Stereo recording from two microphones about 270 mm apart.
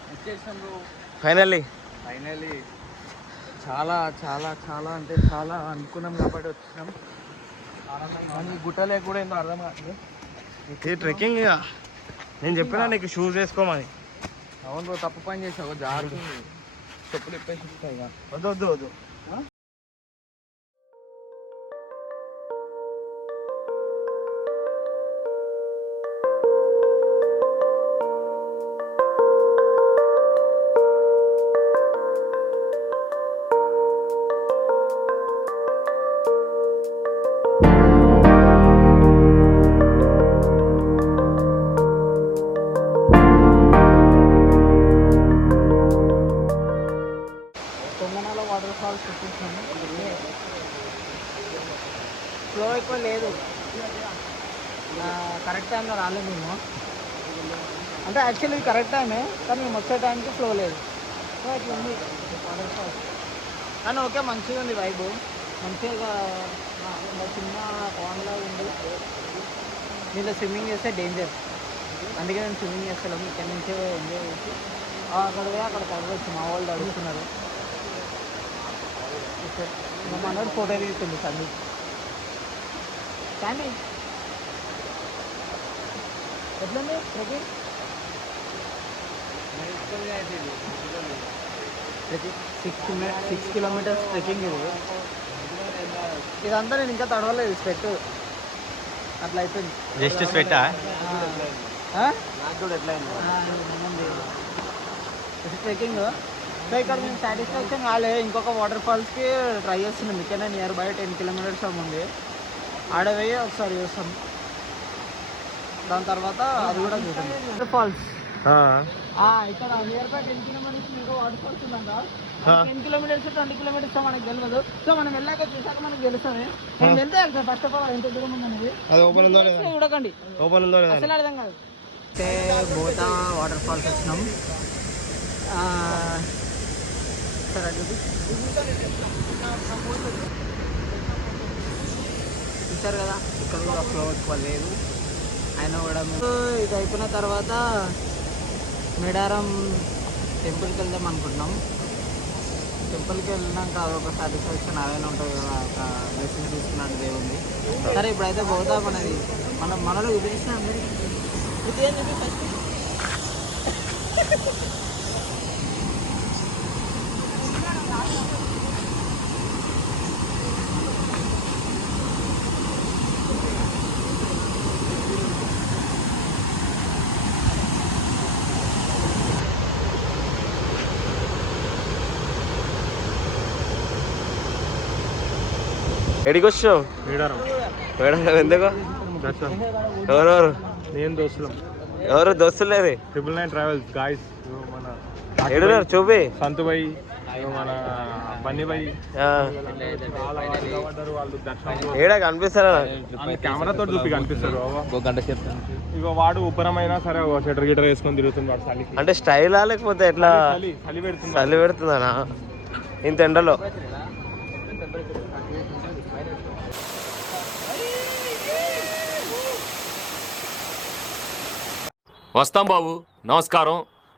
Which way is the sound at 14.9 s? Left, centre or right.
Centre.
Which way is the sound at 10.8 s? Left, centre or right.
Centre.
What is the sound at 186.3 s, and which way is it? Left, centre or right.
Speech, centre.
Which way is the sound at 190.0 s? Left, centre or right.
Centre.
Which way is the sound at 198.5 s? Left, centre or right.
Centre.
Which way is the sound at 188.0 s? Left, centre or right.
Centre.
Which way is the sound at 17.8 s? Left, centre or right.
Left.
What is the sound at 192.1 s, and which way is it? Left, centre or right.
Speech, centre.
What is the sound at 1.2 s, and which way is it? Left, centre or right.
Speech, centre.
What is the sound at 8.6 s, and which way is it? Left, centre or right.
Speech, centre.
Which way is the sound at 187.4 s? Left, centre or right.
Right.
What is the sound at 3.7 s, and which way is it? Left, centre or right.
Speech, centre.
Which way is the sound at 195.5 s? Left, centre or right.
Centre.